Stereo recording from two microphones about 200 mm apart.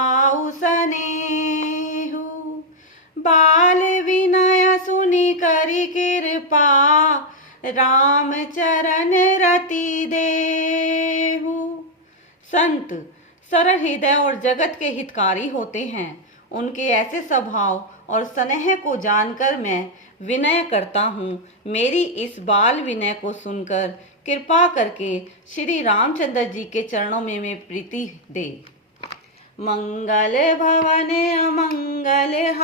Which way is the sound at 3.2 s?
40° left (ahead or behind).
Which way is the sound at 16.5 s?
40° left (ahead or behind).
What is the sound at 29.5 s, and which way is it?
A woman's voice, 35° left (ahead or behind).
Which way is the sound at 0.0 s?
40° left (ahead or behind).